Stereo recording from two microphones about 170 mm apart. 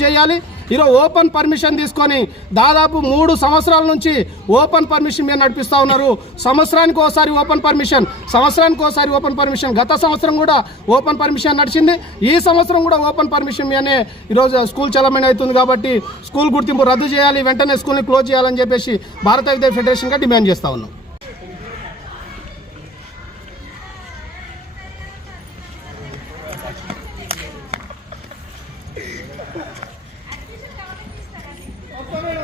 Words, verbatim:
చేయాలి. ఈరోజు open permission తీసుకొని దాదాపు మూడు సంవత్సరాల నుంచి ఓపెన్ పర్మిషన్ మీద నడిపిస్తూ ఉన్నారు. సంవత్సరానికి ఒకసారి ఓపెన్ పర్మిషన్ సంవత్సరానికి ఒకసారి ఓపెన్ పర్మిషన్ గత సంవత్సరం కూడా ఓపెన్ పర్మిషన్ నడిచింది. ఈ సంవత్సరం కూడా ఓపెన్ పర్మిషన్ మీదనే ఈరోజు స్కూల్ చలమణి అవుతుంది. కాబట్టి స్కూల్ గుర్తింపు రద్దు చేయాలి, వెంటనే స్కూల్ని క్లోజ్ చేయాలని చెప్పేసి భారత విద్యా ఫెడరేషన్గా డిమాండ్ చేస్తూ ఉన్నాం.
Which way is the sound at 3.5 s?
30° left (ahead or behind).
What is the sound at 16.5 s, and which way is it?
A man's voice, 30° left (ahead or behind).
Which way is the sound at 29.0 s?
40° right (ahead or behind).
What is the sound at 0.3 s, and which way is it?
Speech, 35° left (ahead or behind).